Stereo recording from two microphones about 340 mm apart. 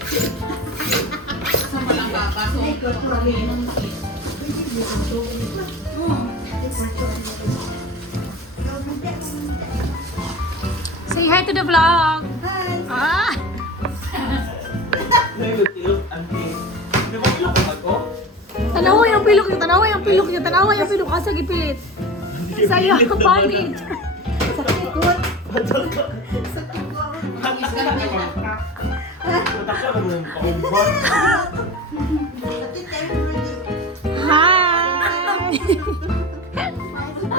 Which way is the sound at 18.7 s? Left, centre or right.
Centre.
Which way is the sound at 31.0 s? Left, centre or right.
Centre.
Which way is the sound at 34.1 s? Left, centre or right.
Centre.